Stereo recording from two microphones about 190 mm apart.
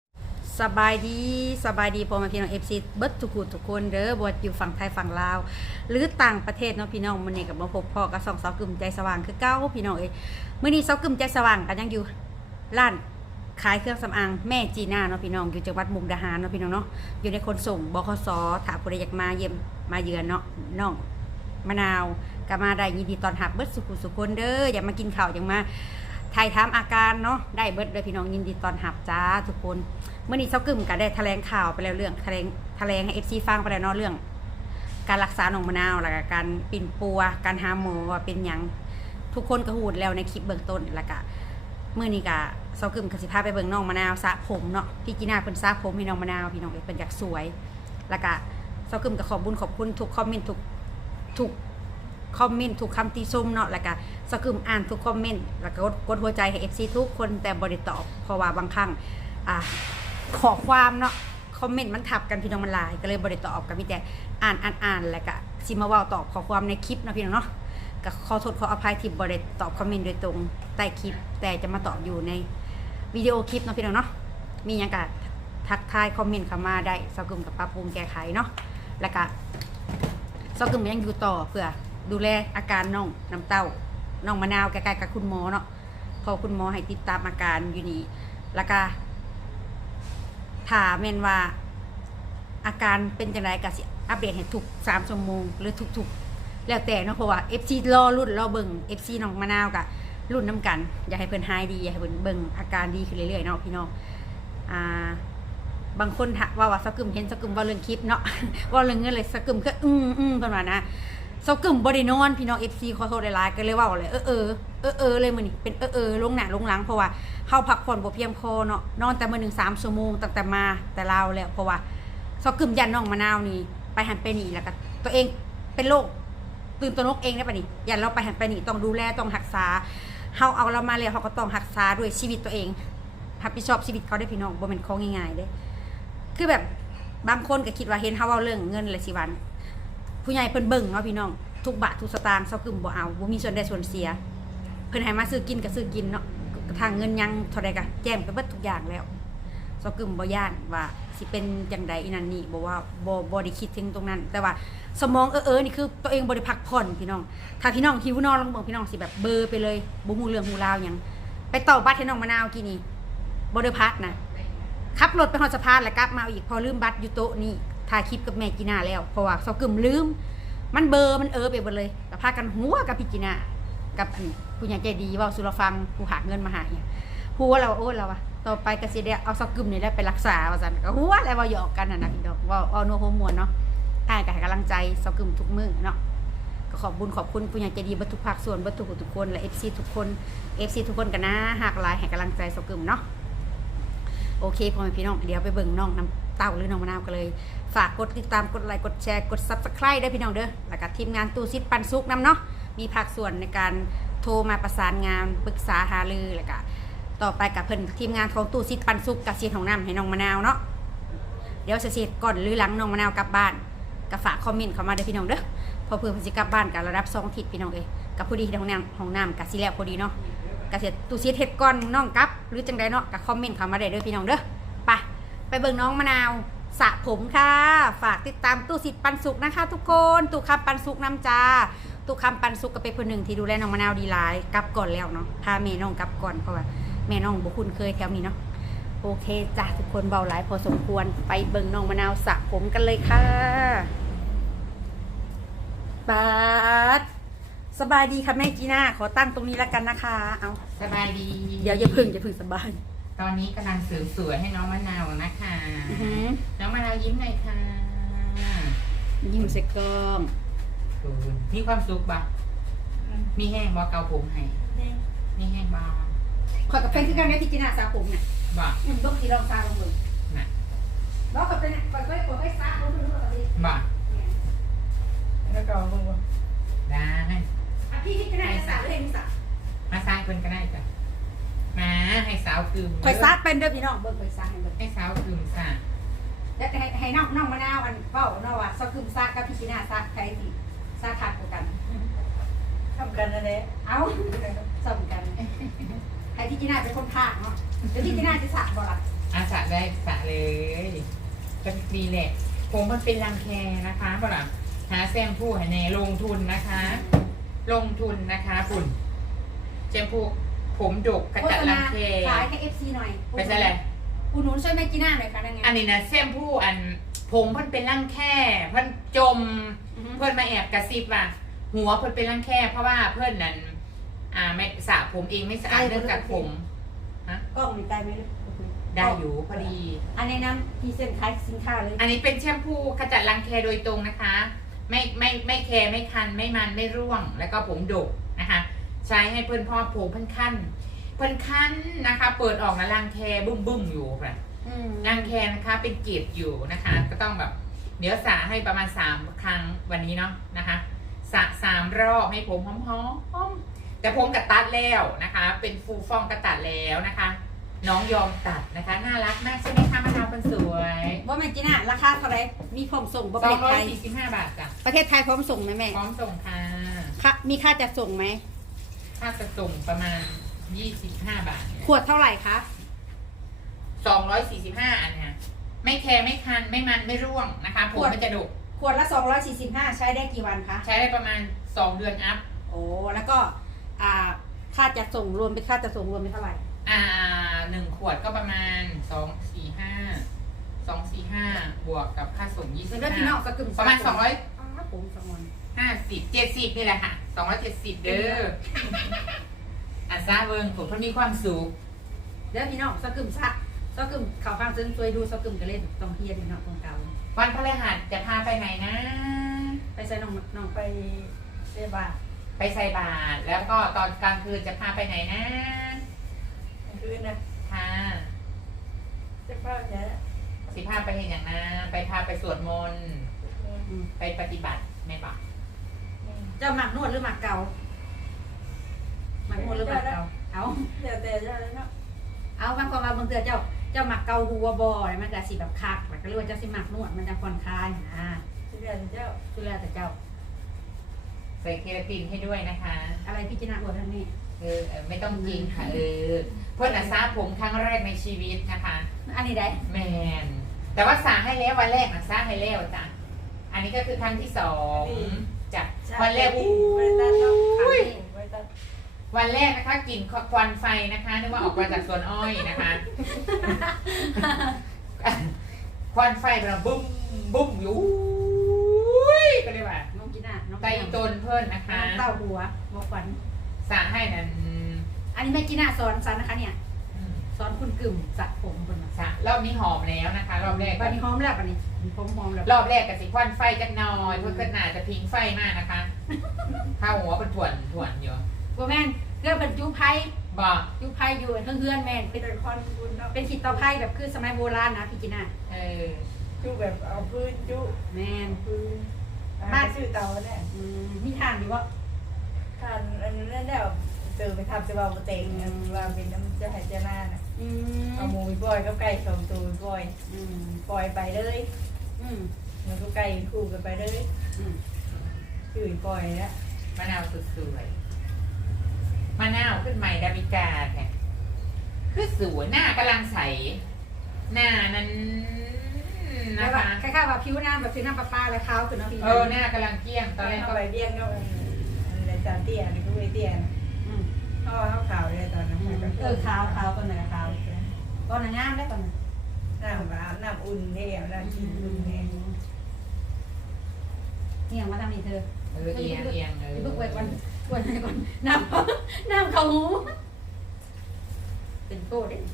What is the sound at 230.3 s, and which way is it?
A woman's voice, centre (ahead or behind).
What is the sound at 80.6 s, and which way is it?
A woman's voice, centre (ahead or behind).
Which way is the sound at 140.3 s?
Centre (ahead or behind).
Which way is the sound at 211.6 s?
Centre (ahead or behind).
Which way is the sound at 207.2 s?
Centre (ahead or behind).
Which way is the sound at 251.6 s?
10° right (ahead or behind).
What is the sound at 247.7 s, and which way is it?
A woman's voice, 15° right (ahead or behind).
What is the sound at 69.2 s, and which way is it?
A woman's voice, centre (ahead or behind).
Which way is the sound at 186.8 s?
Centre (ahead or behind).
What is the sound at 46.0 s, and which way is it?
A woman's voice, centre (ahead or behind).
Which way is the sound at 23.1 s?
5° right (ahead or behind).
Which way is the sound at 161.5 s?
Centre (ahead or behind).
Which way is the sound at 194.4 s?
Centre (ahead or behind).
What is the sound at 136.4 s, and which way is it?
A woman's voice, centre (ahead or behind).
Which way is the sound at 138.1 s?
Centre (ahead or behind).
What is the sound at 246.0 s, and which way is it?
Female singing, 20° right (ahead or behind).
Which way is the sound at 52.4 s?
5° right (ahead or behind).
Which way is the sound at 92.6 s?
Centre (ahead or behind).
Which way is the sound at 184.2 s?
Centre (ahead or behind).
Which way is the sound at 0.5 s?
Centre (ahead or behind).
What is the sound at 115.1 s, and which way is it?
A woman's voice, centre (ahead or behind).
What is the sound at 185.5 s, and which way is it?
A woman's voice, centre (ahead or behind).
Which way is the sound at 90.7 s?
Centre (ahead or behind).